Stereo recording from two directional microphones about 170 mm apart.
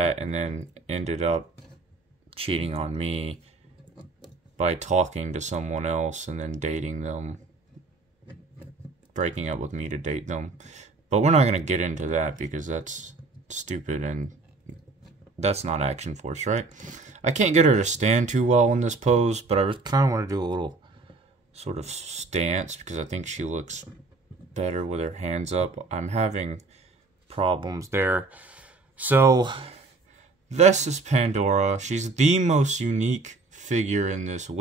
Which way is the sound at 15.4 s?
40° right (ahead or behind).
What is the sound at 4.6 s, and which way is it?
Speech, 45° right (ahead or behind).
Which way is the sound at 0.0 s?
40° right (ahead or behind).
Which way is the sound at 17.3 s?
45° right (ahead or behind).